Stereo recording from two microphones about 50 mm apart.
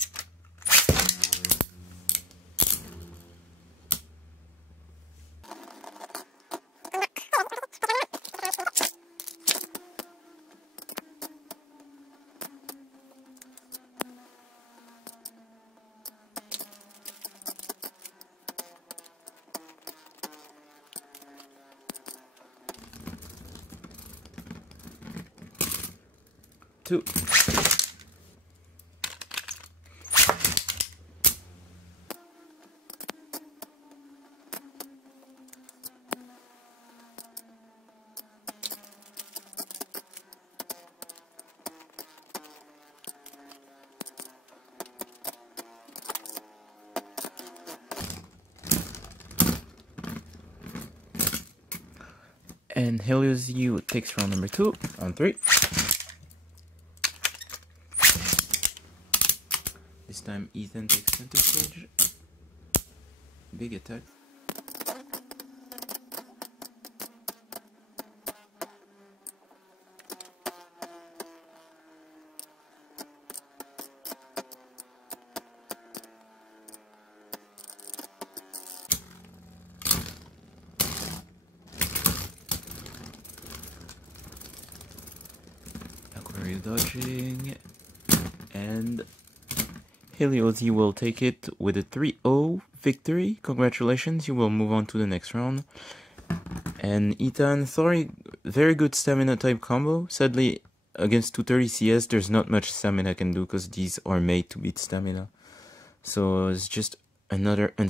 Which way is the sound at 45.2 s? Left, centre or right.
Centre.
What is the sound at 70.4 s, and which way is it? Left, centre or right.
Insect, centre.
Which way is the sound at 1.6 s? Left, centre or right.
Centre.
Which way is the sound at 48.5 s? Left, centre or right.
Left.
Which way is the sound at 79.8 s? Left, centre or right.
Left.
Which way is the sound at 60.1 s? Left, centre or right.
Centre.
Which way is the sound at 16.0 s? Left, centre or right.
Centre.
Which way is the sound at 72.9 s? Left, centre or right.
Centre.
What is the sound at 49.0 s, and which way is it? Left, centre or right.
Typewriter, left.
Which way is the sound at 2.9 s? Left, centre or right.
Left.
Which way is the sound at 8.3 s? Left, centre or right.
Centre.